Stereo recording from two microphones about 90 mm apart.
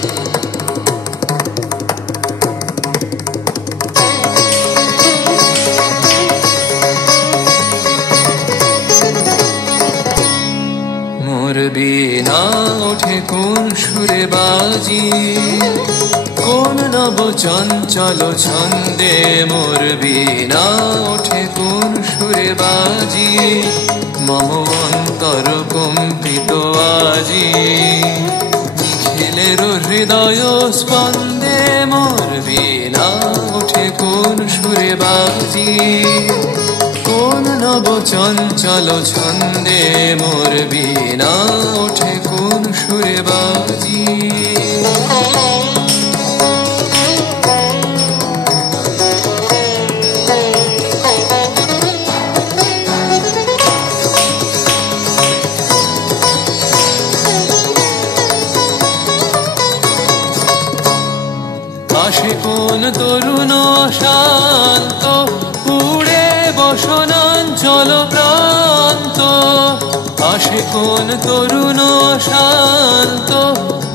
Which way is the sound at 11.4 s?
40° left (ahead or behind).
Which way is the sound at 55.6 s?
45° left (ahead or behind).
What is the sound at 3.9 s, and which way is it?
Music, 45° left (ahead or behind).